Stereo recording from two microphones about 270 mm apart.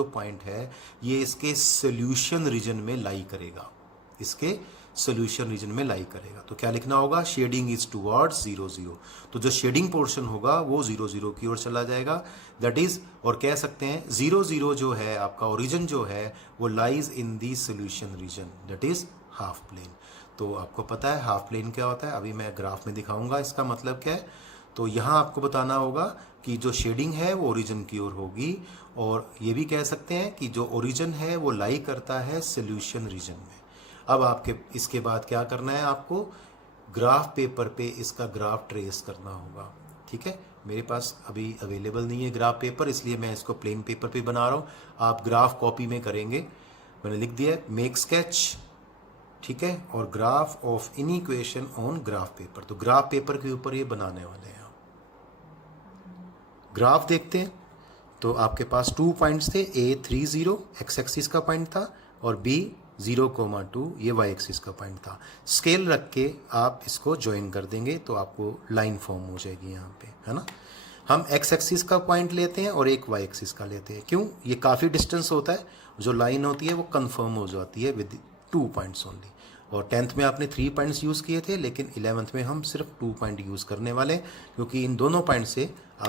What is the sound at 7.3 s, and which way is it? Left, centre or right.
Speech, right.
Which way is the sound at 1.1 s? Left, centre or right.
Right.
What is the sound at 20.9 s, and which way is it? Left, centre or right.
Speech, right.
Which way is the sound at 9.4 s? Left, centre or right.
Right.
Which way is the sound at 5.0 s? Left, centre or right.
Right.